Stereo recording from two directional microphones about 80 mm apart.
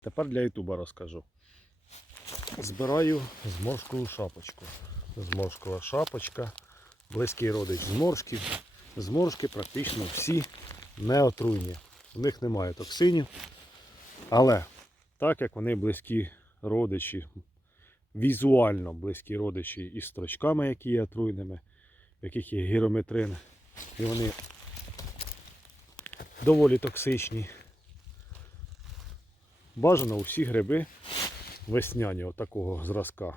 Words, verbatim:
Тепер для ютуба розкажу. Збираю зморшкову шапочку. Зморшкова шапочка, близький родич зморшків. Зморшки практично всі не отруйні. У них немає токсинів. Але так як вони близькі родичі, візуально близькі родичі із строчками, які є отруйними, в яких є гірометрин, і вони доволі токсичні, бажано усі гриби весняні отакого зразка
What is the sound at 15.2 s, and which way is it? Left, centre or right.
Speech, left.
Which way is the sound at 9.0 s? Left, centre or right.
Left.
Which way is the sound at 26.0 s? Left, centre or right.
Left.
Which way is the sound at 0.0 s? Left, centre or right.
Centre.